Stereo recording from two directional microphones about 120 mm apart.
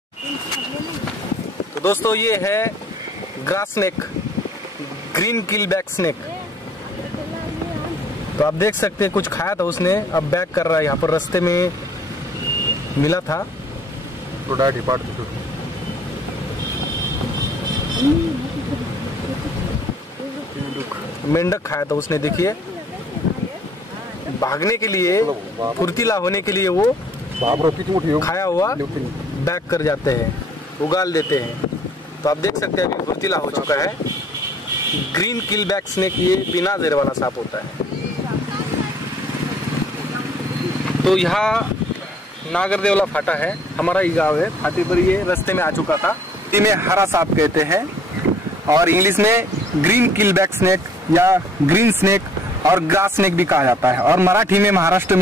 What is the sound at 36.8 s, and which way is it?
Speech, 30° left (ahead or behind).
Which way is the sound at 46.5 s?
20° right (ahead or behind).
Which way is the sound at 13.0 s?
25° left (ahead or behind).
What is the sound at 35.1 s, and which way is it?
Speech, 30° left (ahead or behind).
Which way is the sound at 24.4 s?
25° left (ahead or behind).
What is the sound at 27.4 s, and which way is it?
Speech, 35° right (ahead or behind).